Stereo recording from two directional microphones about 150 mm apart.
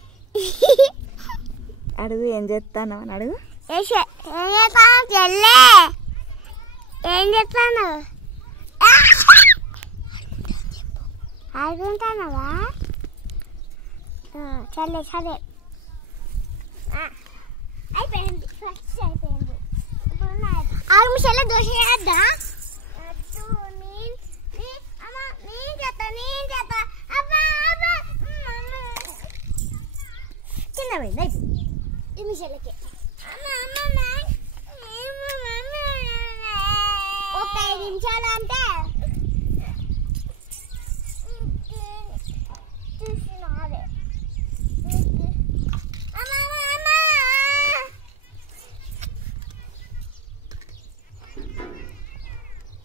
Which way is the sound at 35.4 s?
10° left (ahead or behind).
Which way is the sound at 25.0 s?
15° left (ahead or behind).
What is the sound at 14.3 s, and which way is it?
A child's voice, 20° left (ahead or behind).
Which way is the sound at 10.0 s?
30° left (ahead or behind).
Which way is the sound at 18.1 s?
45° left (ahead or behind).